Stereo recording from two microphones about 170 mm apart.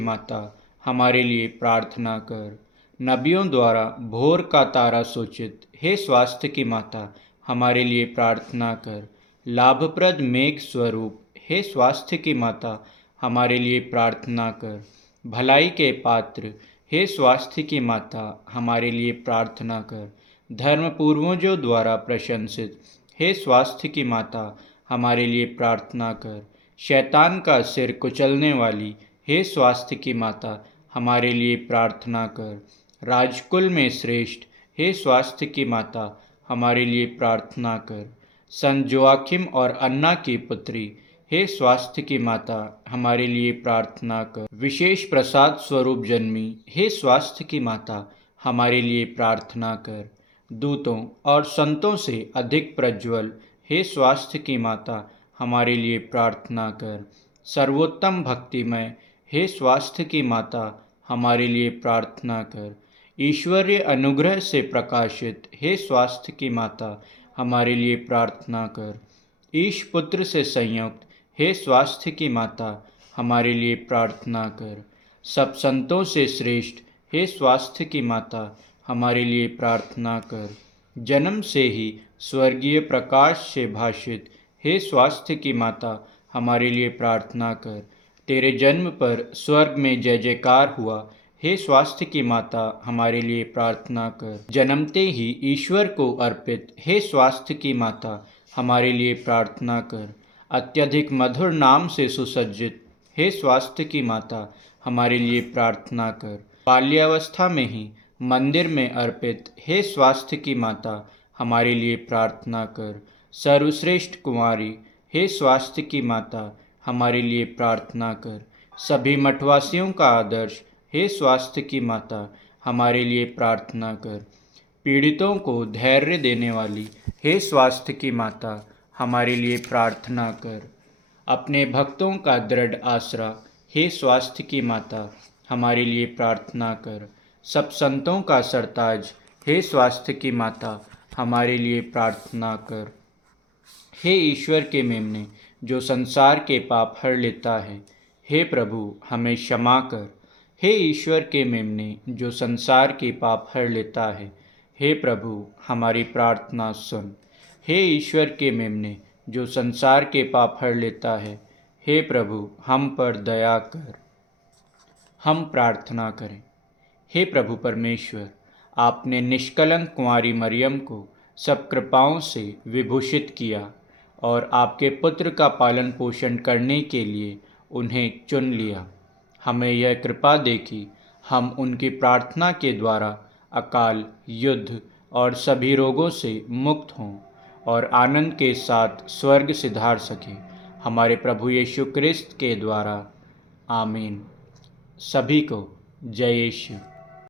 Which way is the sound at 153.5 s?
40° left (ahead or behind).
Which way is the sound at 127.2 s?
15° left (ahead or behind).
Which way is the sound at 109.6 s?
35° left (ahead or behind).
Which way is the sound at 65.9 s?
35° left (ahead or behind).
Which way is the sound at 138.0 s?
20° left (ahead or behind).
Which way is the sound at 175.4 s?
30° left (ahead or behind).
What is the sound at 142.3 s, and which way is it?
Speech, 30° left (ahead or behind).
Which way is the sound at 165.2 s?
35° left (ahead or behind).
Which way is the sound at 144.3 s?
40° left (ahead or behind).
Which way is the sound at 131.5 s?
45° left (ahead or behind).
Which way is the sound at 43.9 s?
40° left (ahead or behind).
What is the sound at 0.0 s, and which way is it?
Speech, 40° left (ahead or behind).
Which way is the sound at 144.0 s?
25° left (ahead or behind).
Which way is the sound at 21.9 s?
40° left (ahead or behind).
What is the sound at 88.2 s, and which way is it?
Speech, 40° left (ahead or behind).